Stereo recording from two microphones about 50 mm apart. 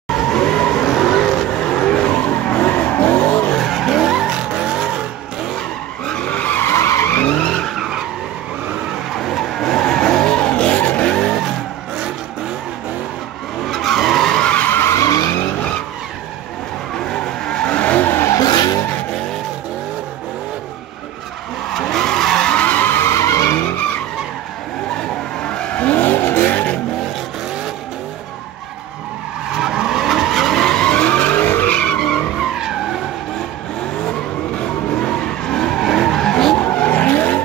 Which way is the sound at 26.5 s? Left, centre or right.
Left.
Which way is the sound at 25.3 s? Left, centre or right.
Centre.